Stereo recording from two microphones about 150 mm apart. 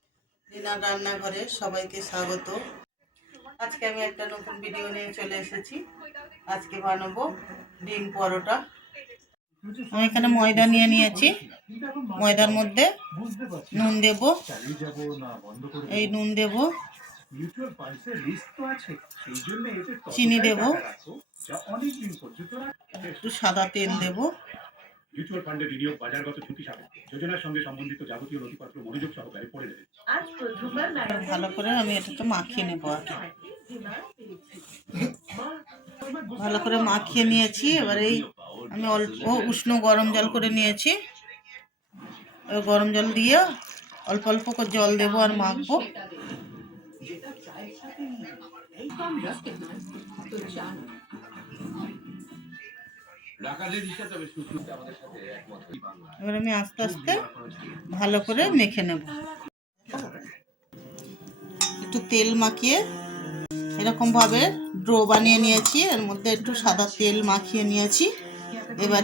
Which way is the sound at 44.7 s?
60° left (ahead or behind).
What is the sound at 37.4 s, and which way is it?
Speech, 45° left (ahead or behind).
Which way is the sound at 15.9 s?
55° left (ahead or behind).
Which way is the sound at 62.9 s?
40° right (ahead or behind).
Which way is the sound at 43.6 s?
20° left (ahead or behind).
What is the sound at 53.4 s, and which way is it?
Speech, 35° right (ahead or behind).